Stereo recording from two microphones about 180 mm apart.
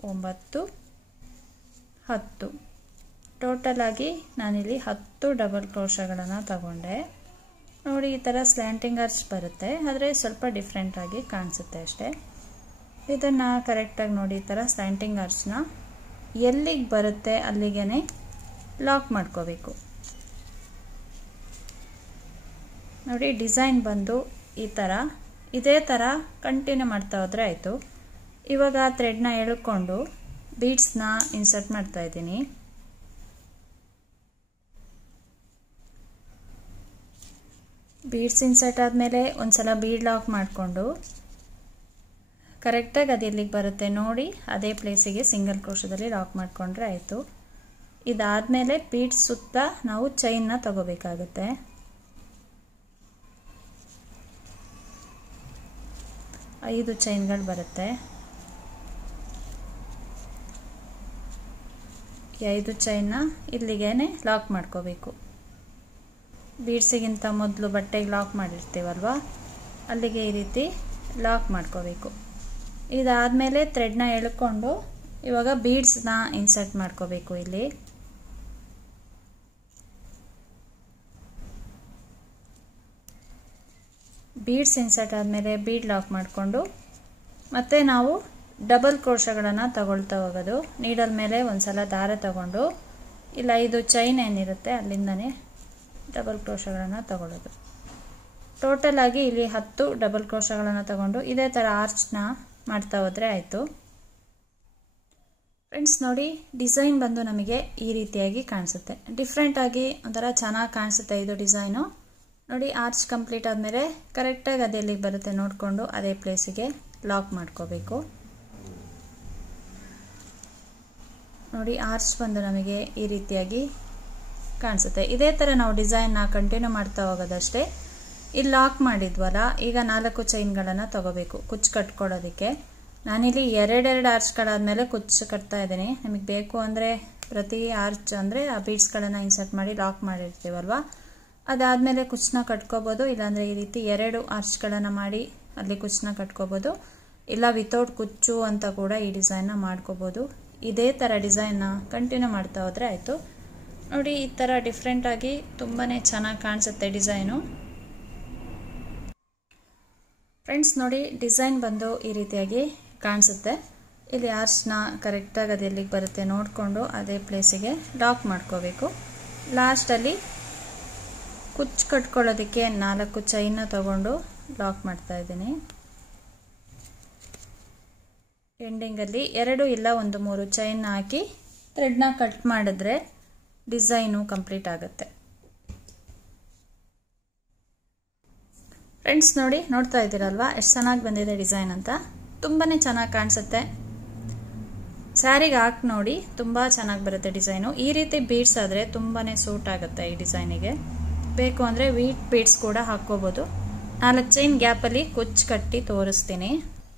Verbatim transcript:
ಒಂಬತ್ತು, ಹತ್ತು. ಟೋಟಲ್ ಆಗಿ ನಾನಿಲ್ಲಿ ಹತ್ತು ಡಬಲ್ ಕ್ರೋಶಗಳನ್ನು ತಗೊಂಡೆ. ನೋಡಿ ಈ ಥರ ಸ್ಲ್ಯಾಂಟಿಂಗ್ ಆರ್ಚ್ ಬರುತ್ತೆ, ಆದರೆ ಸ್ವಲ್ಪ ಡಿಫ್ರೆಂಟಾಗಿ ಕಾಣಿಸುತ್ತೆ ಅಷ್ಟೇ. ಇದನ್ನು ಕರೆಕ್ಟಾಗಿ ನೋಡಿ, ಈ ಥರ ಸ್ಲ್ಯಾಂಟಿಂಗ್ ಆರ್ಚ್ನ ಎಲ್ಲಿಗೆ ಬರುತ್ತೆ ಅಲ್ಲಿಗೆ ಲಾಕ್ ಮಾಡ್ಕೋಬೇಕು. ನೋಡಿ ಡಿಸೈನ್ ಬಂದು ಈ ಥರ, ಇದೇ ಥರ ಕಂಟಿನ್ಯೂ ಮಾಡ್ತಾ ಹೋದರೆ ಆಯಿತು. ಇವಾಗ ಥ್ರೆಡ್ನ ಎಳ್ಕೊಂಡು ಬೀಡ್ಸ್ನ ಇನ್ಸರ್ಟ್ ಮಾಡ್ತಾ ಇದ್ದೀನಿ. ಬೀಡ್ಸ್ ಇನ್ಸರ್ಟ್ ಆದಮೇಲೆ ಒಂದ್ಸಲ ಬೀಡ್ ಲಾಕ್ ಮಾಡಿಕೊಂಡು ಕರೆಕ್ಟಾಗಿ ಅದು ಎಲ್ಲಿಗೆ ಬರುತ್ತೆ ನೋಡಿ ಅದೇ ಪ್ಲೇಸಿಗೆ ಸಿಂಗಲ್ ಕ್ರೋಶದಲ್ಲಿ ಲಾಕ್ ಮಾಡಿಕೊಂಡ್ರೆ ಆಯಿತು. ಇದಾದಮೇಲೆ ಬೀಡ್ಸ್ ಸುತ್ತ ನಾವು ಚೈನ್ನ ತಗೋಬೇಕಾಗುತ್ತೆ. ಐದು ಚೈನ್ಗಳು ಬರುತ್ತೆ. ಈ ಐದು ಚೈನ್ನ ಇಲ್ಲಿಗೇನೆ ಲಾಕ್ ಮಾಡ್ಕೋಬೇಕು. ಬೀಡ್ಸಿಗಿಂತ ಮೊದಲು ಬಟ್ಟೆಗೆ ಲಾಕ್ ಮಾಡಿರ್ತೀವಲ್ವ, ಅಲ್ಲಿಗೆ ಈ ರೀತಿ ಲಾಕ್ ಮಾಡ್ಕೋಬೇಕು. ಇದಾದಮೇಲೆ ಥ್ರೆಡ್ನ ಎಳ್ಕೊಂಡು ಇವಾಗ ಬೀಡ್ಸ್ನ ಇನ್ಸರ್ಟ್ ಮಾಡ್ಕೋಬೇಕು. ಇಲ್ಲಿ ಬೀಡ್ಸ್ ಇನ್ಸರ್ಟ್ ಆದಮೇಲೆ ಬೀಡ್ ಲಾಕ್ ಮಾಡಿಕೊಂಡು ಮತ್ತೆ ನಾವು ಡಬಲ್ ಕ್ರೋಶಗಳನ್ನು ತಗೊಳ್ತಾ ಹೋಗೋದು. ನೀಡಲ್ ಮೇಲೆ ಒಂದ್ಸಲ ದಾರ ತಗೊಂಡು ಇಲ್ಲ ಐದು ಚೈನ್ ಏನಿರುತ್ತೆ ಅಲ್ಲಿಂದನೇ ಡಬಲ್ ಕ್ರೋಶಗಳನ್ನು ತಗೊಳ್ಳೋದು. ಟೋಟಲ್ ಆಗಿ ಇಲ್ಲಿ ಹತ್ತು ಡಬಲ್ ಕ್ರೋಶಗಳನ್ನು ತಗೊಂಡು ಇದೇ ಥರ ಆರ್ಚ್ನ ಮಾಡ್ತಾ ಹೋದರೆ ಆಯಿತು. ಫ್ರೆಂಡ್ಸ್ ನೋಡಿ ಡಿಸೈನ್ ಬಂದು ನಮಗೆ ಈ ರೀತಿಯಾಗಿ ಕಾಣಿಸುತ್ತೆ. ಡಿಫ್ರೆಂಟಾಗಿ ಒಂಥರ ಚೆನ್ನಾಗಿ ಕಾಣಿಸುತ್ತೆ ಇದು ಡಿಸೈನು. ನೋಡಿ ಆರ್ಚ್ ಕಂಪ್ಲೀಟ್ ಆದಮೇಲೆ ಕರೆಕ್ಟಾಗಿ ಅದು ಎಲ್ಲಿಗೆ ಬರುತ್ತೆ ನೋಡಿಕೊಂಡು ಅದೇ ಪ್ಲೇಸಿಗೆ ಲಾಕ್ ಮಾಡ್ಕೋಬೇಕು. ನೋಡಿ ಆರ್ಚ್ ಬಂದು ನಮಗೆ ಈ ರೀತಿಯಾಗಿ ಕಾಣಿಸುತ್ತೆ. ಇದೇ ಥರ ನಾವು ಡಿಸೈನ್ನ ಕಂಟಿನ್ಯೂ ಮಾಡ್ತಾ ಹೋಗೋದಷ್ಟೇ. ಇಲ್ಲಿ ಲಾಕ್ ಮಾಡಿದ್ವಲ್ಲ, ಈಗ ನಾಲ್ಕು ಚೈನ್ಗಳನ್ನು ತಗೋಬೇಕು ಕುಚ್ಚು ಕಟ್ಕೊಳ್ಳೋದಕ್ಕೆ. ನಾನಿಲ್ಲಿ ಎರಡೆರಡು ಆರ್ಚ್ಗಳಾದ್ಮೇಲೆ ಕುಚ್ಚು ಕಟ್ತಾ ಇದ್ದೀನಿ. ನಿಮಗೆ ಬೇಕು ಅಂದರೆ ಪ್ರತಿ ಆರ್ಚ್ ಅಂದರೆ ಆ ಬೀಡ್ಸ್ಗಳನ್ನು ಇನ್ಸರ್ಟ್ ಮಾಡಿ ಲಾಕ್ ಮಾಡಿರ್ತೀವಲ್ವ, ಅದಾದಮೇಲೆ ಕುಚ್ಚನ್ನ ಕಟ್ಕೋಬೋದು. ಇಲ್ಲಾಂದರೆ ಈ ರೀತಿ ಎರಡು ಆರ್ಚ್ಗಳನ್ನು ಮಾಡಿ ಅಲ್ಲಿ ಕುಚ್ಚನ್ನ ಕಟ್ಕೋಬೋದು. ಇಲ್ಲ ವಿತೌಟ್ ಕುಚ್ಚು ಅಂತ ಕೂಡ ಈ ಡಿಸೈನ್ನ ಮಾಡ್ಕೋಬೋದು. ಇದೇ ಥರ ಡಿಸೈನ್ನ ಕಂಟಿನ್ಯೂ ಮಾಡ್ತಾ ಹೋದರೆ ಆಯಿತು. ನೋಡಿ ಈ ಥರ ಡಿಫ್ರೆಂಟಾಗಿ ತುಂಬಾ ಚೆನ್ನಾಗಿ ಕಾಣಿಸುತ್ತೆ ಡಿಸೈನು. ಫ್ರೆಂಡ್ಸ್ ನೋಡಿ ಡಿಸೈನ್ ಬಂದು ಈ ರೀತಿಯಾಗಿ ಕಾಣಿಸುತ್ತೆ. ಇಲ್ಲಿ ಆರ್ಚ್ನ ಕರೆಕ್ಟಾಗಿ ಅದು ಎಲ್ಲಿಗೆ ಬರುತ್ತೆ ನೋಡಿಕೊಂಡು ಅದೇ ಪ್ಲೇಸಿಗೆ ಲಾಕ್ ಮಾಡ್ಕೋಬೇಕು. ಲಾಸ್ಟಲ್ಲಿ ಕುಚ್ಚು ಕಟ್ಕೊಳ್ಳೋದಕ್ಕೆ ನಾಲ್ಕು ಚೈನ್ನ ತಗೊಂಡು ಲಾಕ್ ಮಾಡ್ತಾ ಇದ್ದೀನಿ. ಎಂಡಿಂಗಲ್ಲಿ ಎರಡು ಇಲ್ಲ ಒಂದು ಮೂರು ಚೈನ್ ಹಾಕಿ ಥ್ರೆಡ್ನ ಕಟ್ ಮಾಡಿದ್ರೆ ಡಿಸೈನು ಕಂಪ್ಲೀಟ್ ಆಗುತ್ತೆ. ಫ್ರೆಂಡ್ಸ್ ನೋಡಿ ನೋಡ್ತಾ ಇದ್ದೀರಲ್ವಾ ಎಷ್ಟು ಚೆನ್ನಾಗಿ ಬಂದಿದೆ ಡಿಸೈನ್ ಅಂತ. ತುಂಬಾ ಚೆನ್ನಾಗಿ ಕಾಣಿಸುತ್ತೆ. ಸ್ಯಾರಿಗೆ ಹಾಕಿ ನೋಡಿ ತುಂಬ ಚೆನ್ನಾಗಿ ಬರುತ್ತೆ ಡಿಸೈನು. ಈ ರೀತಿ ಬೀಡ್ಸ್ ಆದರೆ ತುಂಬಾ ಸೂಟ್ ಆಗುತ್ತೆ ಈ ಡಿಸೈನಿಗೆ. ಬೇಕು ಅಂದರೆ ವೀಟ್ ಬೀಡ್ಸ್ ಕೂಡ ಹಾಕ್ಕೋಬೋದು. ನಾಲ್ಕು ಚೈನ್ ಗ್ಯಾಪಲ್ಲಿ ಕುಚ್ಚು ಕಟ್ಟಿ ತೋರಿಸ್ತೀನಿ.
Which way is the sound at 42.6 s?
10° right (ahead or behind).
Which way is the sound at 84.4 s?
15° right (ahead or behind).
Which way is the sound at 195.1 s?
10° right (ahead or behind).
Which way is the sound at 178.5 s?
15° right (ahead or behind).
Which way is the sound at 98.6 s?
15° right (ahead or behind).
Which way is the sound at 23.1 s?
10° right (ahead or behind).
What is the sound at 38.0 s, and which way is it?
A woman's voice, 15° right (ahead or behind).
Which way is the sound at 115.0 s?
15° right (ahead or behind).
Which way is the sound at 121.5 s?
15° right (ahead or behind).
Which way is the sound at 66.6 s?
10° right (ahead or behind).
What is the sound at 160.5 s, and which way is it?
Speech, 10° right (ahead or behind).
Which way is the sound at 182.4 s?
10° right (ahead or behind).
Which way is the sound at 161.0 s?
10° right (ahead or behind).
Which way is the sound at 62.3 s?
15° right (ahead or behind).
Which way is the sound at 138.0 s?
15° right (ahead or behind).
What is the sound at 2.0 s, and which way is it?
A woman's voice, 10° right (ahead or behind).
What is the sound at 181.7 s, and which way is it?
A woman's voice, 25° right (ahead or behind).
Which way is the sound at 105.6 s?
15° right (ahead or behind).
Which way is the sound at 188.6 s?
10° right (ahead or behind).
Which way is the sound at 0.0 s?
10° right (ahead or behind).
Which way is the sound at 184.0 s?
10° right (ahead or behind).